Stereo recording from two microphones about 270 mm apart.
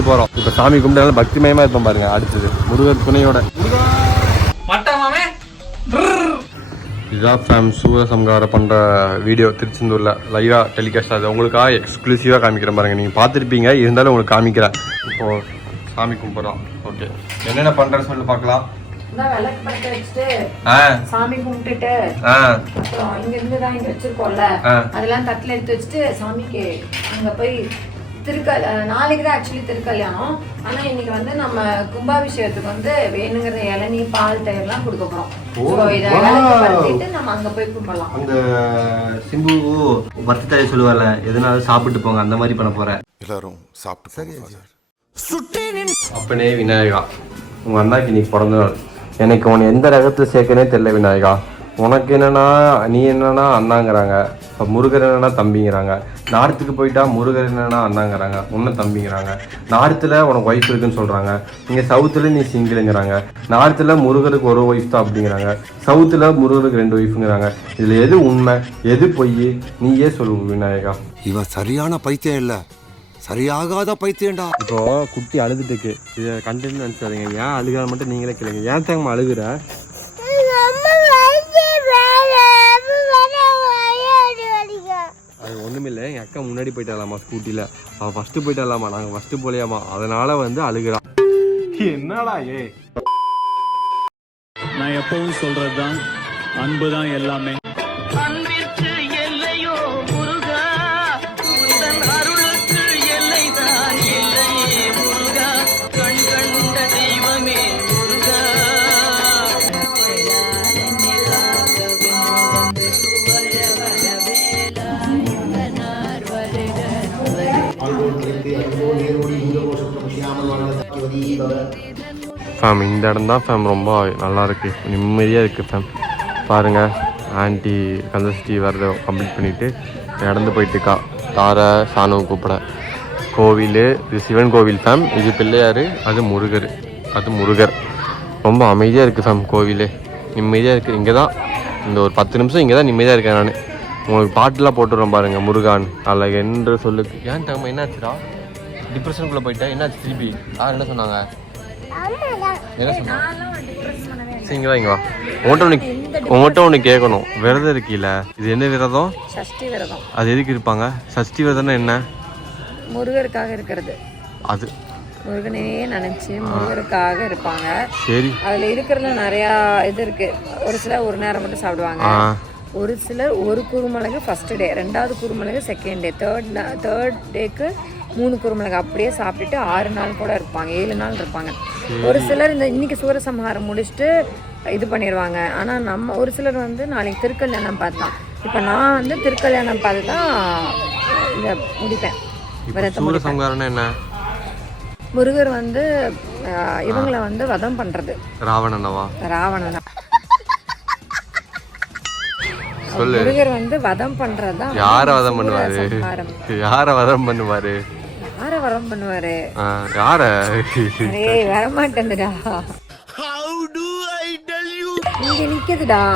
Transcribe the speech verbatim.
போறோம். இப்ப சாமி கும்பிட்டு பக்தி மயமா இருப்போம் பாருங்க. அடுத்தது முருகர் துணையோட இதுதான் ஃபேம் சூரசம்ஹாரம் பண்ற வீடியோ திருச்செந்தூர்ல லைவா டெலிகாஸ்ட் ஆகுது. உங்களுக்காக எக்ஸ்க்ளூசிவா காமிக்கிறேன் பாருங்க. நீங்க பாத்துருப்பீங்க, இருந்தாலும் உங்களுக்கு காமிக்கிறேன். இப்போ சாமி கும்பிடுறோம். ஓகே, என்னென்ன பண்றேன்னு சொல்லி பார்க்கலாம். விளக்கு பற்ற வச்சுட்டு சாமி கும்பிட்டுட்டு இங்க இருந்துதான் இங்க வச்சிருக்கோம்ல, அதெல்லாம் தட்டுல எடுத்து வச்சுட்டு சாமிக்கு அங்க போய் திருக்கல் நாளைக்கு தான் ஆக்சுவலி திருக்கல்யாணம். ஆனா இன்னைக்கு வந்து நம்ம கும்பாபிஷேகத்துக்கு வந்து வேணுங்கிற இளநீ பால் தயிர் எல்லாம் கொடுக்க போறோம். நம்ம அங்க போய் கும்பிடலாம். அந்த சிம்பு வர்த்தத்தை சொல்லுவார்ல, எதனால சாப்பிட்டு போங்க, அந்த மாதிரி பண்ண போறேன். எல்லாரும் சாப்பிட்டு சரி. அப்பனே விநாயகா, உங்க அண்ணாக்கு இன்னைக்கு பிறந்த நாள். எனக்கு உன்னை எந்த ரகத்துல சேர்க்கனே தெரியல விநாயகா. உனக்கு என்னன்னா நீ என்னன்னா அண்ணாங்கிறாங்க, இப்போ முருகர் என்னன்னா தம்பிங்கிறாங்க. நார்த்துக்கு போயிட்டா முருகர் என்னன்னா அண்ணாங்கிறாங்க, உன்ன தம்பிங்கிறாங்க. நார்த்தில் உனக்கு ஒய்ஃப் இருக்குன்னு சொல்கிறாங்க. இங்கே சவுத்தில் நீ சிங்கிளுங்கிறாங்க. நார்த்தில் முருகருக்கு ஒரு ஒய்ஃப் தான் அப்படிங்கிறாங்க. சவுத்தில் முருகருக்கு ரெண்டு ஒய்ஃபுங்கிறாங்க. இதில் எது உண்மை எது பொய் நீயே சொல்லு விநாயகா. இவன் சரியான பைத்தியம் இல்லை, சரியாகாத பைத்தியம்டா. இப்போ குட்டி அழுதுட்டுக்கு இதை கண்டென்ட் நினச்சாதீங்க. ஏன் அழுகாத மட்டும் நீங்களே கேளுங்க. ஏன் தேங்கம்மா அழுகுற? அது ஒன்றுமில்லை, எங்கள் அக்கா முன்னாடி போயிட்டாலாமா ஸ்கூட்டியில். அவள் ஃபஸ்ட்டு போயிட்டாலாமா, நாங்கள் ஃபஸ்ட்டு போலையாமா, அதனால வந்து அழுகிறான். என்னடா ஏ, நான் எப்பவும் சொல்றது தான், அன்பு தான் எல்லாமே. ஃபேம் இந்த இடம் தான் ஃபேம் ரொம்ப நல்லா இருக்குது, நிம்மதியாக இருக்குது ஃபேம். பாருங்கள், ஆன்டி கந்தசஷ்டி வரதை கம்ப்ளீட் பண்ணிவிட்டு நடந்து போயிட்டுருக்கா தாரை சாணம் கூப்பிட. கோவில் இது சிவன் கோவில் ஃபேம். இது பிள்ளையார், அது முருகர், அது முருகர். ரொம்ப அமைதியாக இருக்குது ஃபேம். கோவில் நிம்மதியாக இருக்குது. இங்கே தான் இந்த ஒரு பத்து நிமிஷம் இங்கே தான் நிம்மதியாக இருக்கேன் நான். உங்களுக்கு பாட்டுலாம் போட்டுடுறோம் பாருங்கள். முருகான் அல்ல என்று சொல்லு. ஏன் தங்கம்மா என்னாச்சுடா? டிப்ரெஷனுக்குள்ளே போயிட்டேன். என்னாச்சு திருப்பி? யார் என்ன சொன்னாங்க? என்ன சொன்னாங்க? இங்கே வா, இங்கே வா. உங்கள்கிட்ட ஒன்று உங்கள்கிட்ட ஒன்று கேட்கணும். விரதம் இருக்கீல, இது என்ன விரதம்? சஷ்டி விரதம். அது எதுக்கு இருப்பாங்க? சஷ்டி விரதம்னா என்ன? முருகருக்காக இருக்கிறது. அது முருகனே நினைச்சு முருகருக்காக இருப்பாங்க. சரி, அதுல இருக்கிறதுல நிறையா இது இருக்கு. ஒரு சிலர் ஒரு நேரம் மட்டும் சாப்பிடுவாங்க. ஒரு சிலர் ஒரு குருமிளகு ஃபர்ஸ்ட் டே, ரெண்டாவது குருமிளகு செகண்ட் டே, தேர்ட் தேர்ட் டேக்கு மூணு குருமிளகு அப்படியே சாப்பிட்டுட்டு ஆறு நாள் கூட இருப்பாங்க, ஏழு நாள் இருப்பாங்க. ஒரு சிலர் இந்த இன்னைக்கு சூரசம்ஹாரம் முடிச்சுட்டு இது பண்ணிடுவாங்க. ஆனால் நம்ம ஒரு சிலர் வந்து நாளைக்கு திருக்கல்யாணம் பார்த்தோம். இப்போ நான் வந்து திருக்கல்யாணம் பார்த்து தான் இதை முடிப்பேன். சூரசம்ஹாரம் என்ன? முருகர் வந்து இவங்களை வந்து வதம் பண்றது. ராவணனவா? ராவணனா. முருகர் வந்து வதம் பண்றதுதான். யார வதம் பண்ணுவாரு? யார வதம் பண்ணுவாரு? யார வதம் பண்ணுவாரு? யார? ஏய் வர மாட்டேன்டா. How do I tell you? இங்க நிக்குதுடா.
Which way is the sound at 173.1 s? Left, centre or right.
Centre.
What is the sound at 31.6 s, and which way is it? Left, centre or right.
A woman's voice, centre.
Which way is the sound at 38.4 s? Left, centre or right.
Centre.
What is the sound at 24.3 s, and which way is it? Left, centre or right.
A woman's voice, centre.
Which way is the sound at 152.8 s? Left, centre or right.
Centre.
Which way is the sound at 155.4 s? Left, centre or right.
Centre.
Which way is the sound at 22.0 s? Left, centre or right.
Centre.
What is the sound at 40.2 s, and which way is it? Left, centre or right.
A man's voice, centre.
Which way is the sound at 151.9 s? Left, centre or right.
Centre.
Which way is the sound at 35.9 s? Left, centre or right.
Centre.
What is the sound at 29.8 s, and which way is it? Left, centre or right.
A woman's voice, centre.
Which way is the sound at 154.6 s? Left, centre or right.
Centre.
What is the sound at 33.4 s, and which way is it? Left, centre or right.
A woman's voice, centre.